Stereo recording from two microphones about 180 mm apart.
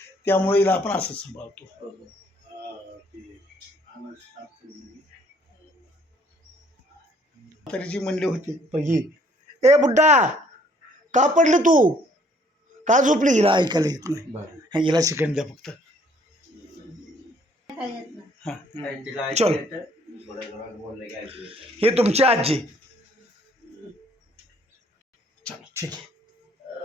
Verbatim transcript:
त्यामुळे हिला आपण असंच सांभाळतो. तरी जी म्हणले होते पण ही ए बुड्डा का पडली तू का झोपली हिला ऐकायला येत नाही. हिला शिकण द्या फक्त. हां चलो हे तुमची आजी. चलो ठीक आहे.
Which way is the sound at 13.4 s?
25° right (ahead or behind).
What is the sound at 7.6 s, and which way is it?
A man's voice, 5° left (ahead or behind).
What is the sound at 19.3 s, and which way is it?
Speech, 35° right (ahead or behind).